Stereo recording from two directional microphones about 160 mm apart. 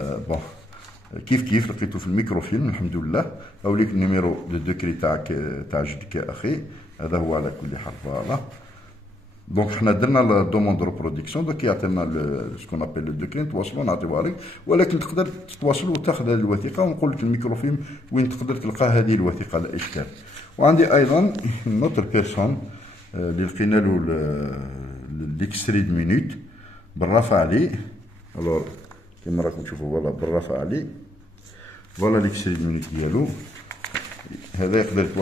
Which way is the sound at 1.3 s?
30° left (ahead or behind).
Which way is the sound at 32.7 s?
40° left (ahead or behind).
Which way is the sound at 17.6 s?
45° left (ahead or behind).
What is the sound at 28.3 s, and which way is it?
Speech, 15° left (ahead or behind).